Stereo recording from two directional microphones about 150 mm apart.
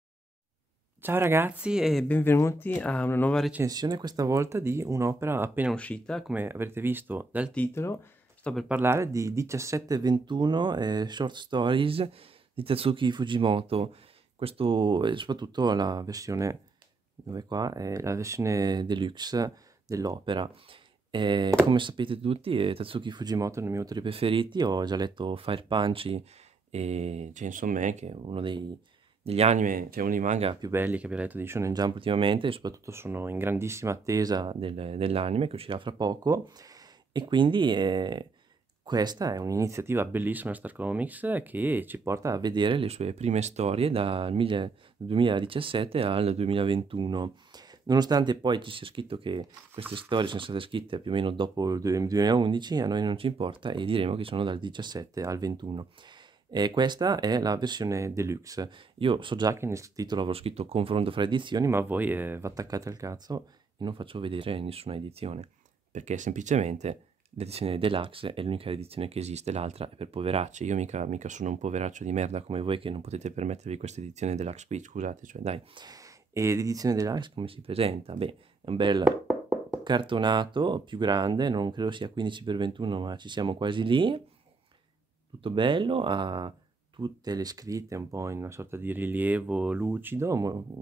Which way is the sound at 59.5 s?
20° right (ahead or behind).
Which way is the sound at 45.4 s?
35° right (ahead or behind).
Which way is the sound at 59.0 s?
35° right (ahead or behind).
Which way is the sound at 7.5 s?
15° left (ahead or behind).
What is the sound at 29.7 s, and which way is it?
Speech, 75° right (ahead or behind).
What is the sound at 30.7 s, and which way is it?
Speech, 15° right (ahead or behind).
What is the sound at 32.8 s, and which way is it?
Speech, 15° right (ahead or behind).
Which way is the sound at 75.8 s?
20° right (ahead or behind).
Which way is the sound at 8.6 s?
15° right (ahead or behind).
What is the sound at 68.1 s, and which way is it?
Speech, 35° right (ahead or behind).